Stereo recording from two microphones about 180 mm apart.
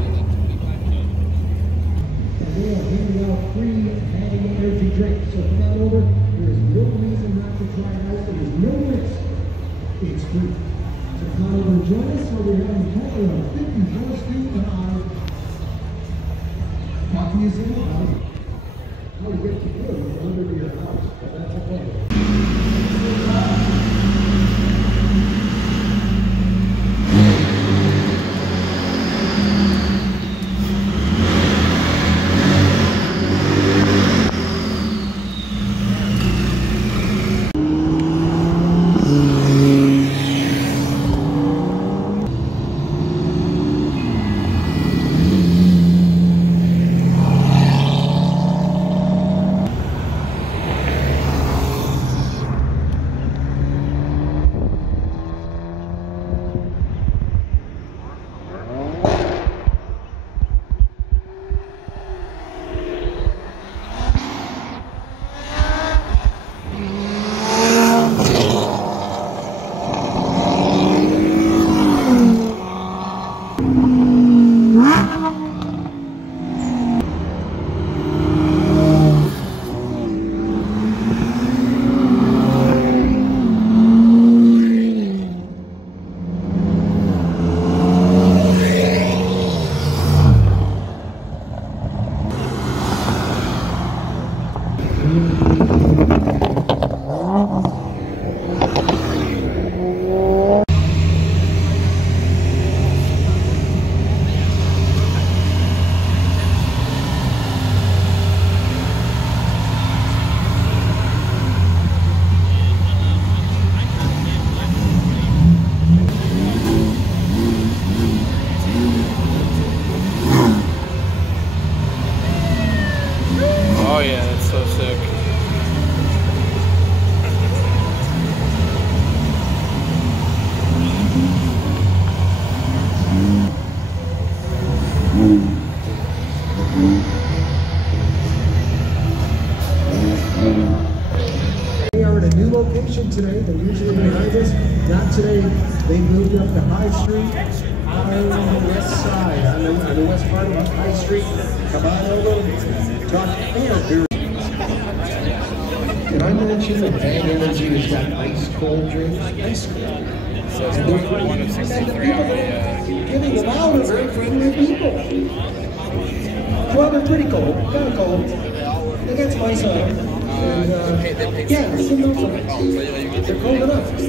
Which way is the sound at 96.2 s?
Centre (ahead or behind).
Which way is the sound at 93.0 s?
15° left (ahead or behind).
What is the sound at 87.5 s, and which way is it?
Vehicle, 15° left (ahead or behind).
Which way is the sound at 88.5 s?
65° right (ahead or behind).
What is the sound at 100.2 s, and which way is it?
Vehicle, 45° right (ahead or behind).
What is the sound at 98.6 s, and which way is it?
Vehicle, 45° right (ahead or behind).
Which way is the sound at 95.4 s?
20° left (ahead or behind).